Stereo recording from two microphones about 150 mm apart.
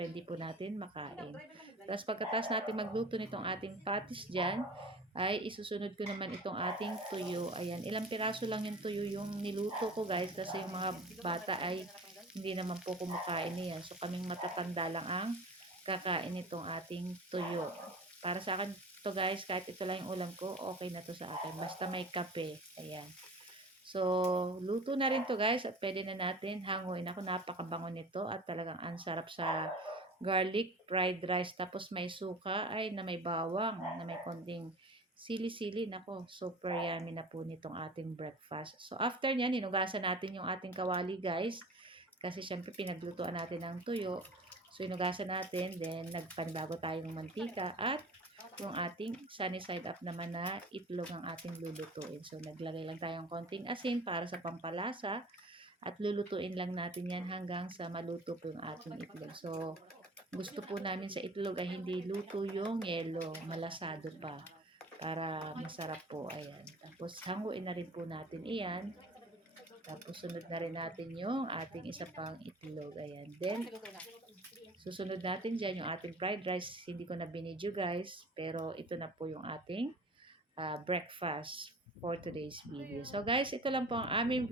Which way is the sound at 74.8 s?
35° right (ahead or behind).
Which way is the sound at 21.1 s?
35° right (ahead or behind).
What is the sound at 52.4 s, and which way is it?
Speech, 35° right (ahead or behind).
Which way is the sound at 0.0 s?
35° right (ahead or behind).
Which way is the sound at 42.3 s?
35° right (ahead or behind).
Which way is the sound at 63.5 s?
35° right (ahead or behind).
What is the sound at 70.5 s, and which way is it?
Speech, 35° right (ahead or behind).